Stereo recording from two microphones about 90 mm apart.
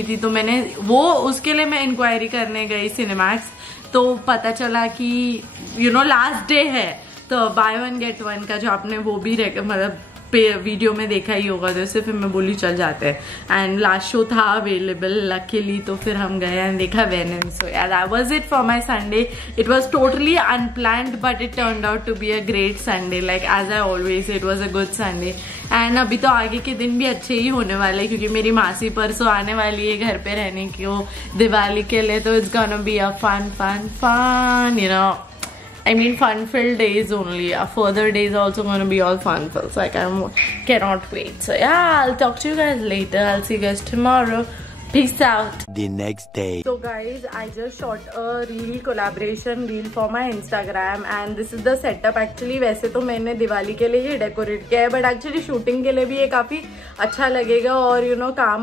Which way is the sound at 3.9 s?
15° right (ahead or behind).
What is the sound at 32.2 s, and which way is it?
A woman's voice, 15° right (ahead or behind).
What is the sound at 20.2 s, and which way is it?
A woman's voice, 10° right (ahead or behind).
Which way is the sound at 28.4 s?
15° right (ahead or behind).